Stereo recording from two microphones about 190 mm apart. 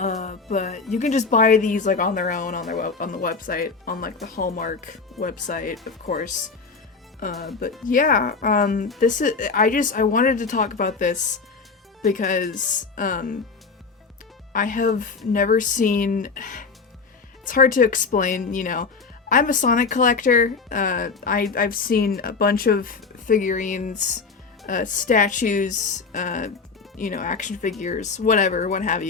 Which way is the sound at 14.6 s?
45° left (ahead or behind).